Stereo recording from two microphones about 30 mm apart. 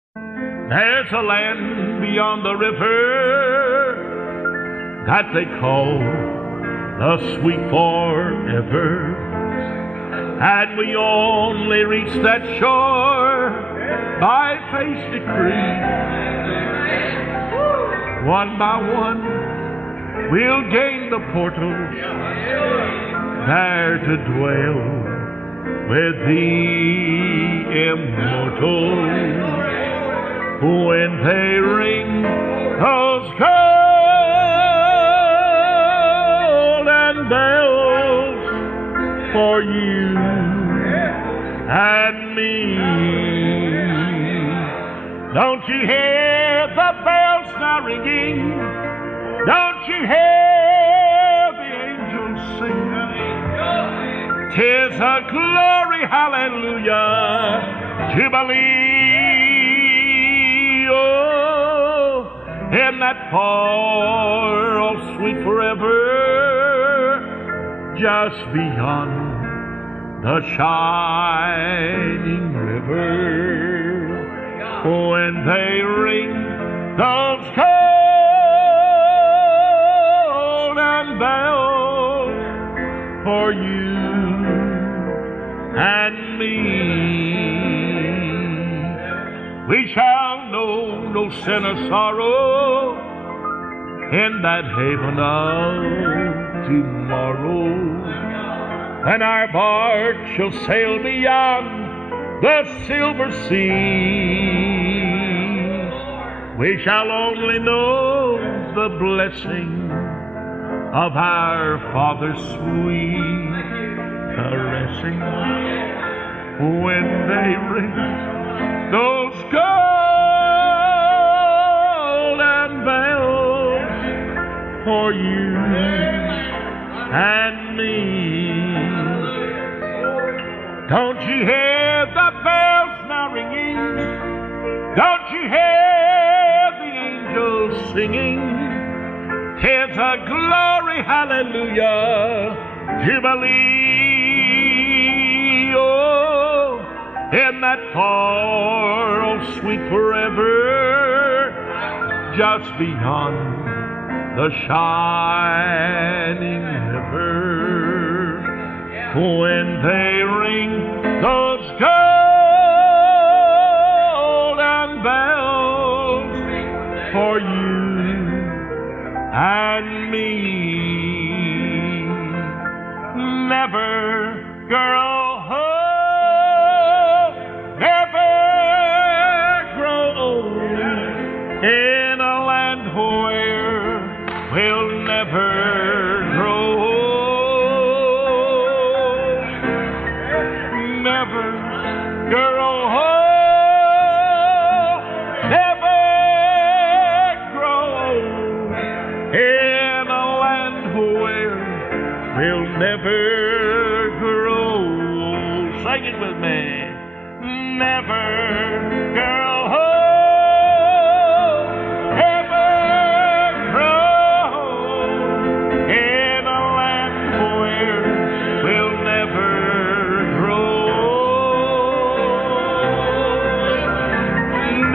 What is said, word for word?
There's a land beyond the river that they call the sweet forever, and we only reach that shore by fate's decree. One by one we'll gain the portals there to dwell with the immortals. When they ring those golden bells for you and me, don't you hear the bells now ringing? Don't you hear the angels sing? 'Tis a glory, hallelujah, jubilee, oh, in that far off sweet forever, just beyond the shining river. When they ring those golden bells for you and me, we shall know no sin or sorrow in that haven of tomorrow, and our barge shall sail beyond the silver seas. We shall only know the blessing of our Father's sweet caressing when they ring those golden bells for you and me. Don't you hear the bells now ringing? Don't you hear the angels singing? 'Tis a glory, hallelujah, jubilee, oh, in that far off sweet forever, just beyond the shining river. When they ring those golden bells for you and me, never, girl, oh, never grow old in a land where we'll never grow old. Never, girl, oh, never grow old in a land where we'll never grow old. Sing it with me. Never, girl, oh, never grow old in a land where we'll never grow old.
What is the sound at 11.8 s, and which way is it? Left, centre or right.
Music, left.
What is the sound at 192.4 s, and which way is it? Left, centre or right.
Music, left.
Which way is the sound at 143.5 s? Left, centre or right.
Left.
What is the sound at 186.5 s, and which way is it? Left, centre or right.
Music, left.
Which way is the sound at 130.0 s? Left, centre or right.
Left.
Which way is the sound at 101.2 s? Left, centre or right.
Left.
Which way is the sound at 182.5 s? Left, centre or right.
Left.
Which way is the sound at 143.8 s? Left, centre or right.
Left.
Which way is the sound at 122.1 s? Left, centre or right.
Left.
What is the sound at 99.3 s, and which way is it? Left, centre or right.
Music, left.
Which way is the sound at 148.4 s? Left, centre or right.
Left.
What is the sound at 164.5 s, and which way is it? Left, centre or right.
Music, centre.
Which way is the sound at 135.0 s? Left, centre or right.
Left.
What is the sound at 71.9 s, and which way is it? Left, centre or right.
Music, centre.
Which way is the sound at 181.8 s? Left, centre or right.
Centre.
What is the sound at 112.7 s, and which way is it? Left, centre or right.
Music, left.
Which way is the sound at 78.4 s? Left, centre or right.
Centre.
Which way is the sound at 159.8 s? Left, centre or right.
Left.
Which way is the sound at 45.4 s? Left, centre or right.
Left.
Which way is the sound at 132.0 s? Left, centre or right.
Left.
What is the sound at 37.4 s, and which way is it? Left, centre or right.
Music, left.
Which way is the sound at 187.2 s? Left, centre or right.
Left.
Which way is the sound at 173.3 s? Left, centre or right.
Left.